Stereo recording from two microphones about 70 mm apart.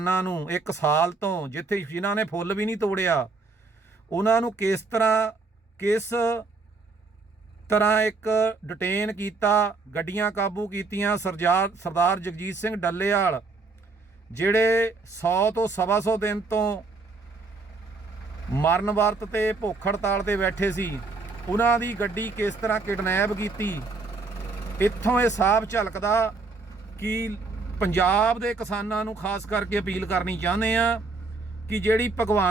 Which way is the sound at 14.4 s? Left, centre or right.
Left.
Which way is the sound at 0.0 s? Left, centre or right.
Left.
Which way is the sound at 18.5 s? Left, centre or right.
Left.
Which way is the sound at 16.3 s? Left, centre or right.
Left.